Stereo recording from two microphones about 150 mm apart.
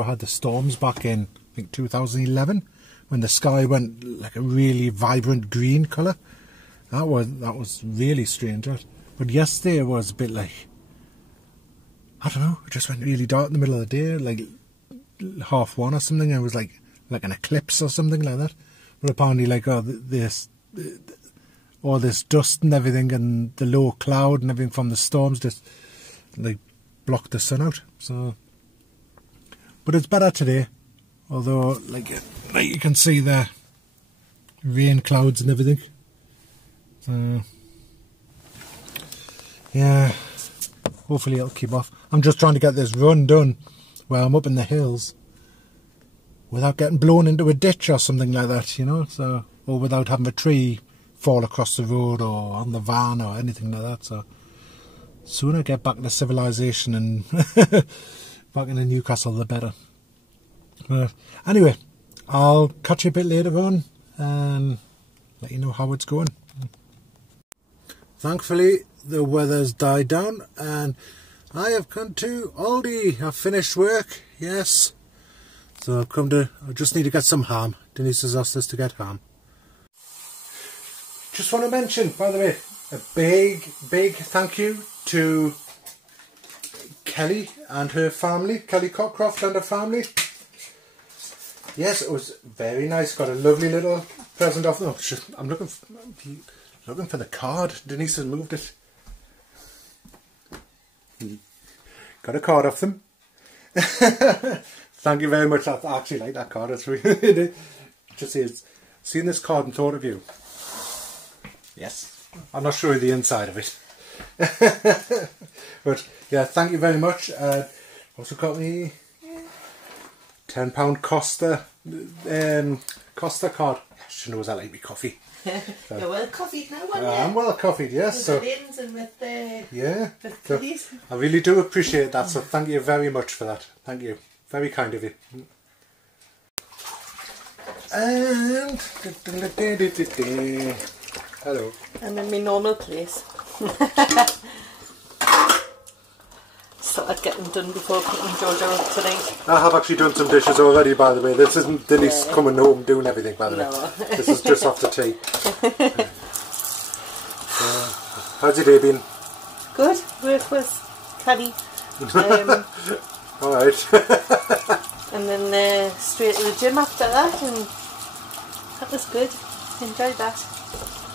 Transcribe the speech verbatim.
I had the storms back in, I think, two thousand eleven, when the sky went like a really vibrant green colour. That was that was really strange. But yesterday was a bit like, I don't know, it just went really dark in the middle of the day, like half one or something. And it was like like an eclipse or something like that. But apparently, like, oh, this, all this dust and everything, and the low cloud and everything from the storms just like blocked the sun out. So. But it's better today, although, like, like you can see the rain clouds and everything. So, yeah, hopefully it'll keep off. I'm just trying to get this run done where I'm up in the hills without getting blown into a ditch or something like that, you know, so, or without having a tree fall across the road or on the van or anything like that. So, sooner I get back to civilization and back in Newcastle, the better. Uh, anyway, I'll catch you a bit later on and let you know how it's going. Thankfully, the weather's died down and I have come to Aldi. I've finished work, yes. So I've come to, I just need to get some ham. Denise has asked us to get ham. Just want to mention, by the way, a big, big thank you to Kelly and her family, Kelly Cockcroft and her family. Yes, it was very nice. Got a lovely little present off them. Oh, I'm looking for, I'm looking for the card. Denise has moved it. Got a card off them. Thank you very much. I actually like that card. It's really just says, seen this card and thought of you. Yes. I'm not sure of the inside of it. But yeah, thank you very much. Uh, also got me ten pound Costa um, Costa card. She knows I like me coffee. So, you're well coffeed now, aren't you? I'm well coffeed, yes. With so, the bins and with the, yeah, with so I really do appreciate that, so thank you very much for that. Thank you. Very kind of you. And hello. I'm in my normal place. So I'd get them done before putting Jojo up tonight. I have actually done some dishes already, by the way. This isn't Denise yeah. coming home doing everything, by the no. way. This is just after tea. uh, how's your day been? Good. Work was caddy. Um, Alright. And then uh, straight to the gym after that, and that was good. Enjoyed that.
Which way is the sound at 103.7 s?
Centre (ahead or behind).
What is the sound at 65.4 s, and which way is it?
Speech, 45° left (ahead or behind).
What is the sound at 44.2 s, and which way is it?
Speech, 40° left (ahead or behind).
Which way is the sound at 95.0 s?
5° right (ahead or behind).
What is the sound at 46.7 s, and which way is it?
Speech, 60° left (ahead or behind).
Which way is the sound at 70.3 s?
10° right (ahead or behind).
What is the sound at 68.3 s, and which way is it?
Speech, centre (ahead or behind).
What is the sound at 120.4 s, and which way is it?
Speech, centre (ahead or behind).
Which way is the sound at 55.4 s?
40° left (ahead or behind).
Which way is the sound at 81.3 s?
10° right (ahead or behind).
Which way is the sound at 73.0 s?
10° right (ahead or behind).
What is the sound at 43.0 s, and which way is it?
Speech, 55° left (ahead or behind).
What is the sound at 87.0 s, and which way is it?
Speech, 5° right (ahead or behind).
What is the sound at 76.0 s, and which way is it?
Speech, 15° right (ahead or behind).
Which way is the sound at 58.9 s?
45° left (ahead or behind).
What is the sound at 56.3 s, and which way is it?
Speech, 55° left (ahead or behind).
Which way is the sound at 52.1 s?
35° left (ahead or behind).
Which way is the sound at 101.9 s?
15° left (ahead or behind).